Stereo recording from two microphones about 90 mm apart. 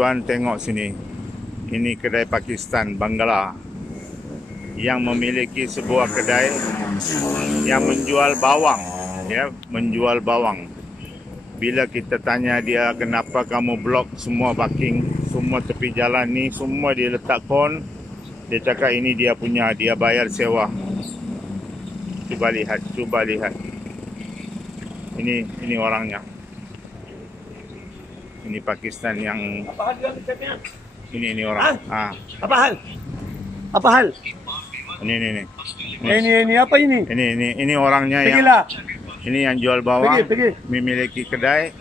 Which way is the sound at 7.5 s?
5° right (ahead or behind).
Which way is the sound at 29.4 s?
25° right (ahead or behind).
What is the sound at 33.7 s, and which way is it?
Speech, 25° right (ahead or behind).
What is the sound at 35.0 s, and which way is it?
Speech, centre (ahead or behind).